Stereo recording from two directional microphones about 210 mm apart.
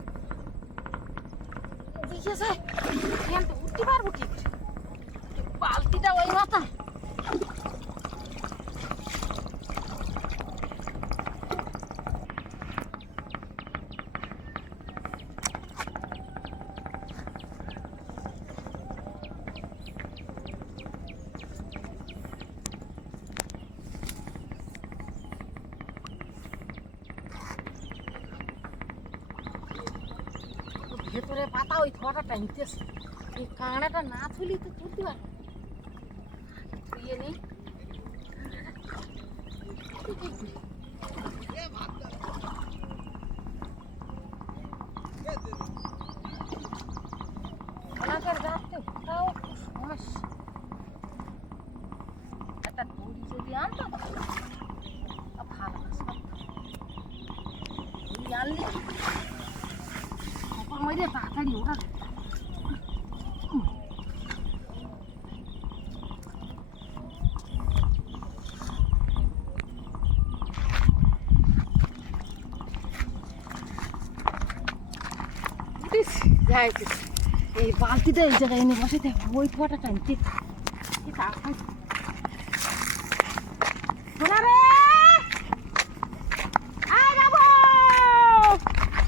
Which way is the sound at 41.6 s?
45° left (ahead or behind).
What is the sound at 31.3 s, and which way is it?
Speech, 25° left (ahead or behind).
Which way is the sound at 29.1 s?
25° right (ahead or behind).